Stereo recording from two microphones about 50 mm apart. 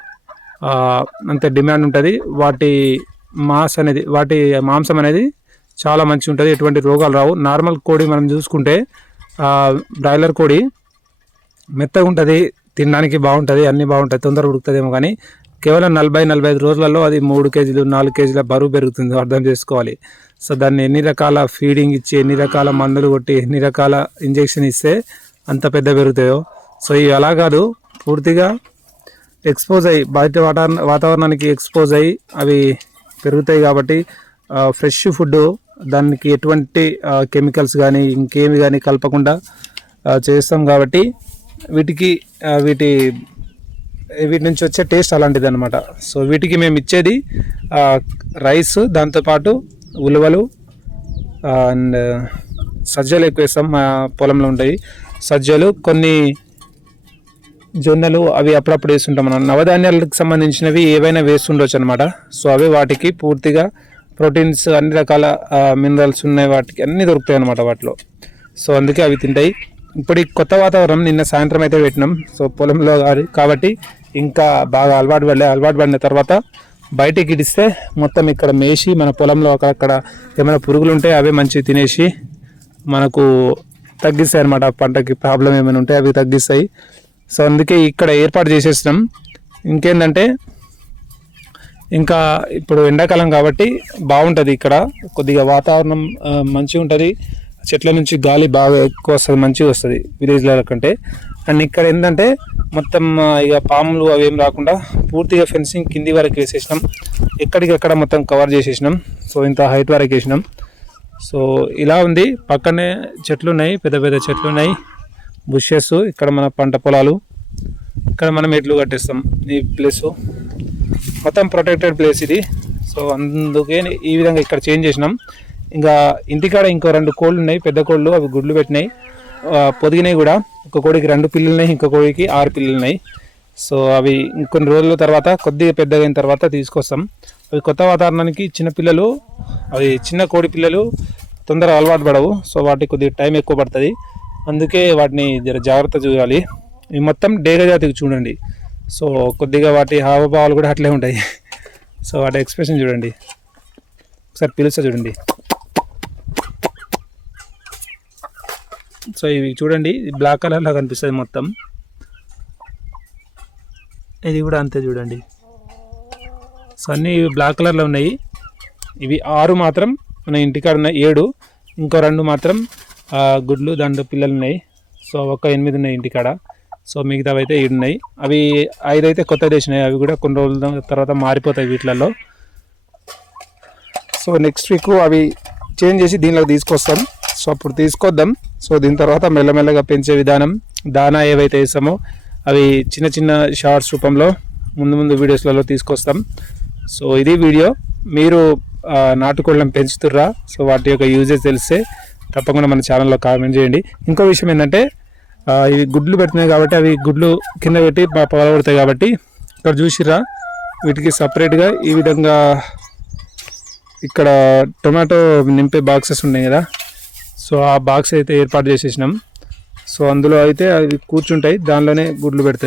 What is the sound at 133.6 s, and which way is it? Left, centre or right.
Speech, centre.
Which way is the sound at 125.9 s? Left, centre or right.
Centre.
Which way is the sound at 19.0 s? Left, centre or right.
Right.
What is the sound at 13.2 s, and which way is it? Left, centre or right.
Speech, right.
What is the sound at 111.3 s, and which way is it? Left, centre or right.
A man's voice, centre.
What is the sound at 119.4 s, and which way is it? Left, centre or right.
Speech, centre.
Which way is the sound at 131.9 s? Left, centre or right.
Centre.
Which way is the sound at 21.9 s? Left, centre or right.
Right.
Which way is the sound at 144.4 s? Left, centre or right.
Left.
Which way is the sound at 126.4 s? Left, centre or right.
Centre.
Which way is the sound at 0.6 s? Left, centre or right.
Right.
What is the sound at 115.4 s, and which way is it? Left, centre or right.
Speech, left.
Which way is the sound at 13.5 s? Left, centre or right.
Right.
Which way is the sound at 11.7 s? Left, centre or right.
Right.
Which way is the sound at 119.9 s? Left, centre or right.
Right.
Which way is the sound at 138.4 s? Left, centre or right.
Centre.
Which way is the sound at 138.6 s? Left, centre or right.
Centre.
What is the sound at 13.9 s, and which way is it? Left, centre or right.
Speech, right.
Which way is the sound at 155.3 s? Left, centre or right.
Centre.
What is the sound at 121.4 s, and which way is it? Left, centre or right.
Speech, left.